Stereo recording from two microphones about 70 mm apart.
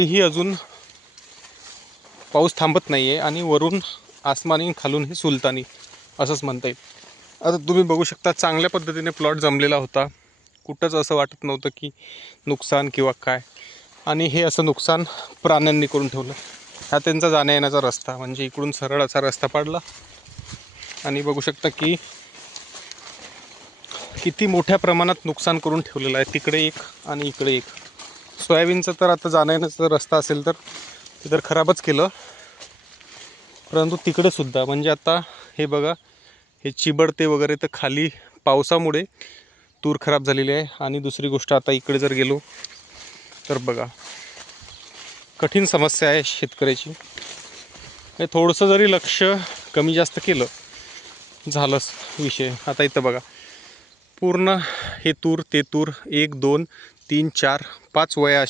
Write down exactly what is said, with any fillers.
ही अजून पाऊस थांबत नाही आहे आणि वरून आसमानी खालून हे सुलतानी असंच म्हणता येईल. आता तुम्ही बघू शकता चांगल्या पद्धतीने प्लॉट जमलेला होता. कुठंच असं वाटत नव्हतं की नुकसान किंवा काय. आणि हे असं नुकसान प्राण्यांनी करून ठेवलं. हा त्यांचा जाण्या येण्याचा रस्ता, म्हणजे इकडून सरळ असा रस्ता पडला आणि बघू शकता की किती मोठ्या प्रमाणात नुकसान करून ठेवलेलं आहे. तिकडे एक आणि इकडे एक. सोयाबीनचा तर आता जाण्या येण्याचा रस्ता असेल तर ते तर खराबच केलं, परंतु तिकडेसुद्धा म्हणजे आता हे बघा हे चिबडते वगैरे तर खाली पावसामुळे तूर खराब झालेली आहे. आणि दुसरी गोष्ट आता इकडे जर गेलो तर बघा कठीण समस्या आहे शेतकऱ्याची. हे थोडंसं जरी लक्ष कमी जास्त केलं झालंच विषय. आता इथं बघा पूर्ण हे तूर ते तूर एक दोन तीन चार पाच वया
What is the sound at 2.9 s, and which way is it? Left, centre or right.
Speech, left.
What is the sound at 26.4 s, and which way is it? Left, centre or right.
Speech, left.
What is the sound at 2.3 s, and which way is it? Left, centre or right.
Speech, left.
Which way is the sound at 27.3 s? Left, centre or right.
Left.